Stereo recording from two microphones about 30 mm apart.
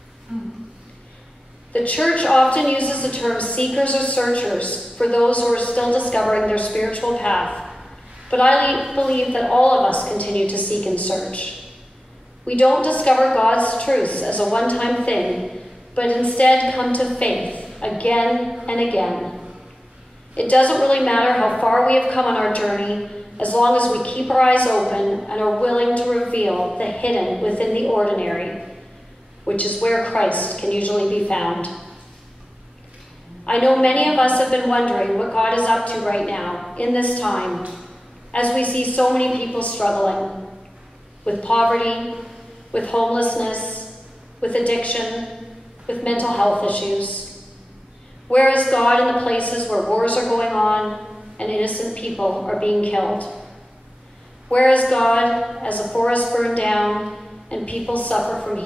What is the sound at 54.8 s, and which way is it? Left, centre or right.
Speech, centre.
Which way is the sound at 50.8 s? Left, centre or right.
Centre.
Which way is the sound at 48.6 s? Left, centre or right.
Left.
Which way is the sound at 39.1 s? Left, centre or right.
Left.